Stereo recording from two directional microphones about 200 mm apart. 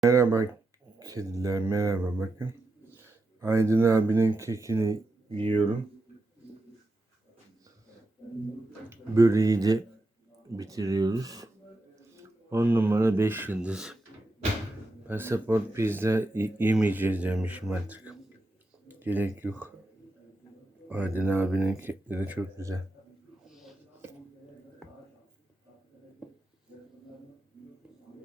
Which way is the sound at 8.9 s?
15° right (ahead or behind).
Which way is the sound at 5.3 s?
25° right (ahead or behind).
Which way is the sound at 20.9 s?
10° right (ahead or behind).